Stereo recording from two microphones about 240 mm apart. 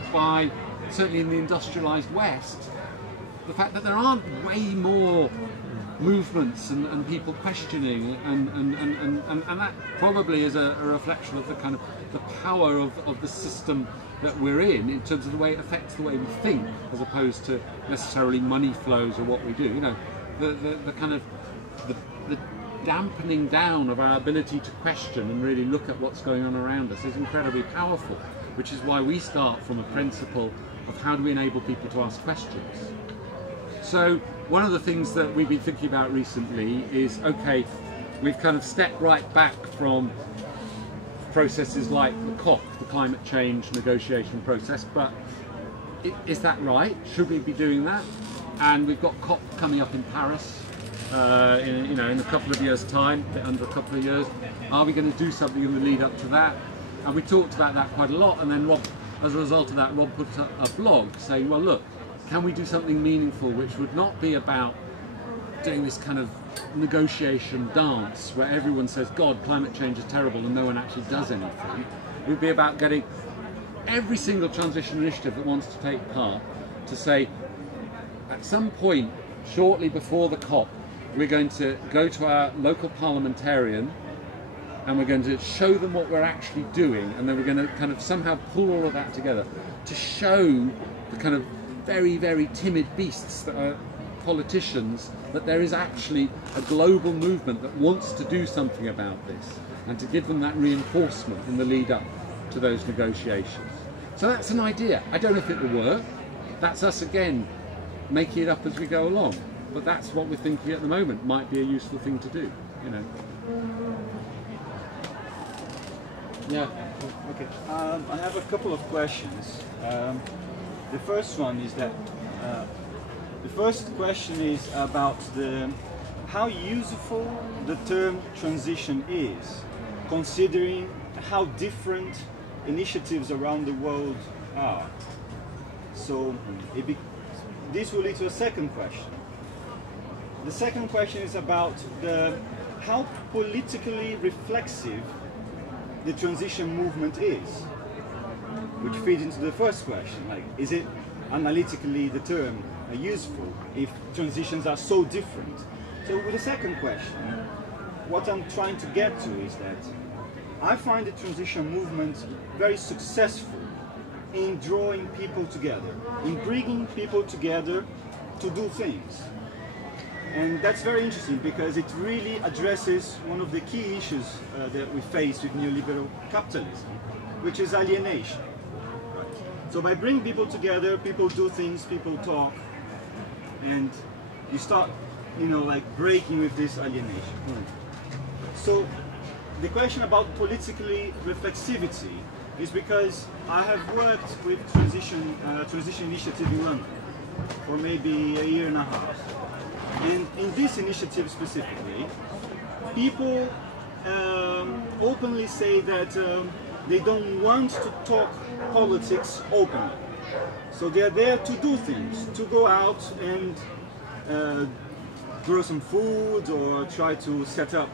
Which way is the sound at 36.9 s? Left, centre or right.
Right.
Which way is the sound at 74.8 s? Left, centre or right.
Right.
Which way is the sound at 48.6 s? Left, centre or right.
Right.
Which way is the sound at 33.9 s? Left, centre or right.
Right.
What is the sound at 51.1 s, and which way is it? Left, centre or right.
Speech, right.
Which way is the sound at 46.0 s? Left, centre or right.
Right.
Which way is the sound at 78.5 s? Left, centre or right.
Right.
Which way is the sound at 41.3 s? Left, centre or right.
Right.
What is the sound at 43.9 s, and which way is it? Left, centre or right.
Speech, right.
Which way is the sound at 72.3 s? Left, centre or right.
Right.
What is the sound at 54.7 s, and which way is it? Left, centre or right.
Speech, right.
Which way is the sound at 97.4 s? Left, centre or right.
Right.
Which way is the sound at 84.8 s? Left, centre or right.
Right.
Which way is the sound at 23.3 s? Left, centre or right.
Right.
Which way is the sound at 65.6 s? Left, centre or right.
Right.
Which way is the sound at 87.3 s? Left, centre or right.
Right.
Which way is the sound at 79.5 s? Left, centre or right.
Right.